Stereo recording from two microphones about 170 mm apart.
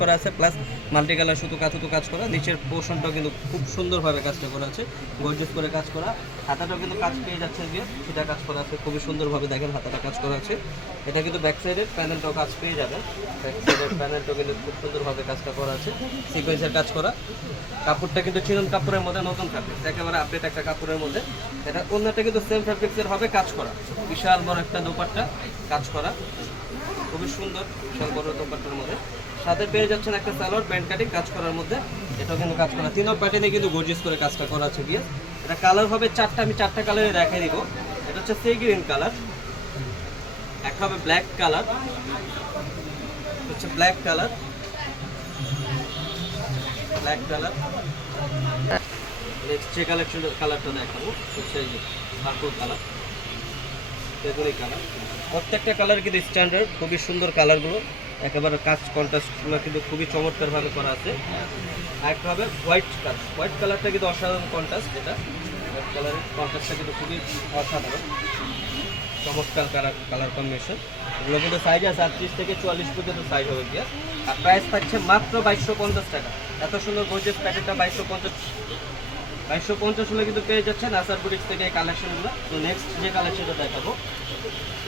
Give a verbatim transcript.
করা আছে, plus multi colour সুতো কাঁথুতো কাজ করা। নিচের পোর্শনটাও কিন্তু খুব সুন্দরভাবে কাজটা করা আছে, গর্জিয়াস করে কাজ করা। হাতাটাও কিন্তু কাজ পেয়ে যাচ্ছে, গিয়ে সেটা কাজ করা আছে খুবই সুন্দরভাবে, দেখেন হাতাটা কাজ করা আছে। এটা কিন্তু ব্যাক সাইডের প্যানেলটাও কাজ পেয়ে যাবেন, ব্যাক সাইডের প্যানেলটাও কিন্তু খুব সুন্দরভাবে কাজটা করা আছে, সিকোয়েন্সের কাজ করা। কাপড়টা কিন্তু চিনন কাপড়ের মধ্যে, নতুন ফ্যাব্রিক্স, একেবারে আপডেট একটা কাপড়ের মধ্যে। এটা অন্যটা কিন্তু সেম ফ্যাব্রিক্সের হবে, কাজ করা, বিশাল বড় একটা দোপাট্টা কাজ করা, খুবই সুন্দর বিশাল বড় দোপাট্টার মধ্যে। সাথে পেয়ে যাচ্ছেন একটা সালোয়ার প্যান্ট কাটিং কাজ করার মধ্যে, এটাও কিন্তু কাজ করা। তিনও প্যাটার্নে কিন্তু গর্জিয়াস করে কাজটা করা আছে। গিয়ে এটা কালার হবে চারটা, আমি চারটা কালারে দেখাই দিব। এটা হচ্ছে সি গ্রিন কালার, একটা হবে ব্ল্যাক কালার, হচ্ছে black colour, black colour. Next যে কালেকশন কালারটা দেখাবো হচ্ছে এই যে পার্পল কালার, বেগুনি কালার। প্রত্যেকটা কালার কিন্তু স্ট্যান্ডার্ড, খুবই সুন্দর কালারগুলো, একেবারে কাজ কন্ট্রাস্টগুলো কিন্তু খুবই চমৎকারভাবে করা আছে। একটা হবে হোয়াইট কালার, হোয়াইট কালারটা কিন্তু অসাধারণ কন্ট্রাস্ট, এটা হোয়াইট কালারের কন্ট্রাস্টটা কিন্তু খুবই অসাধারণ, চমৎকার কালার কালার কম্বিনেশন। এগুলো কিন্তু সাইজ আছে আটত্রিশ থেকে চুয়াল্লিশ পর্যন্ত সাইজ হবে গিয়ে। আর প্রাইস থাকছে মাত্র বাইশশো পঞ্চাশ টাকা। এত সুন্দর গর্জিয়াস প্যাকেটটা বাইশশো পঞ্চাশ বাইশশো পঞ্চাশ হলে কিন্তু পেয়ে যাচ্ছেন আসার বুটিক্স থেকে এই কালেকশনগুলো। তো নেক্সট যে কালেকশনটা দেখাবো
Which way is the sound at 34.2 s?
20° left (ahead or behind).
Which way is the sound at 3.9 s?
40° left (ahead or behind).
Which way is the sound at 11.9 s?
20° left (ahead or behind).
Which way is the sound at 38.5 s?
Centre (ahead or behind).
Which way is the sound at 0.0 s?
55° left (ahead or behind).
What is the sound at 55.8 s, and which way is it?
Speech, 50° left (ahead or behind).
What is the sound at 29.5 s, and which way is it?
Speech, 10° left (ahead or behind).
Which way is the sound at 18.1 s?
5° left (ahead or behind).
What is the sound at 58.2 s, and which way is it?
Speech, 45° left (ahead or behind).